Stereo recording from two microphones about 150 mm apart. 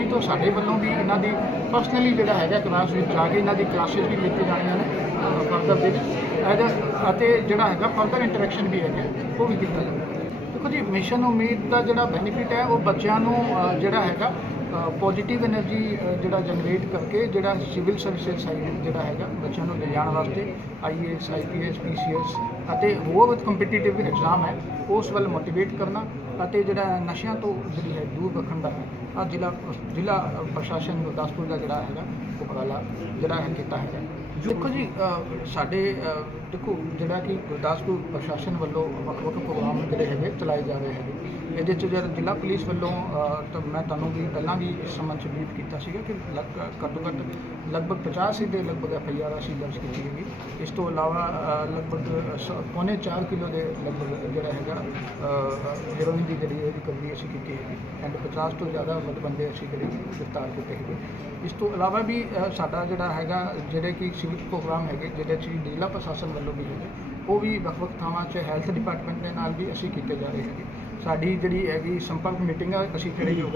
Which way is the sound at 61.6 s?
15° right (ahead or behind).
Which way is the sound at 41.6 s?
15° right (ahead or behind).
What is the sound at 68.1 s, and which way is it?
A man's voice, 15° right (ahead or behind).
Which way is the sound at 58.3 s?
15° right (ahead or behind).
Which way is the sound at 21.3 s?
15° right (ahead or behind).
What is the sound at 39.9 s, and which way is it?
A man's voice, 15° right (ahead or behind).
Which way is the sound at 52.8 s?
15° right (ahead or behind).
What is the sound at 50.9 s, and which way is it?
A man's voice, 15° right (ahead or behind).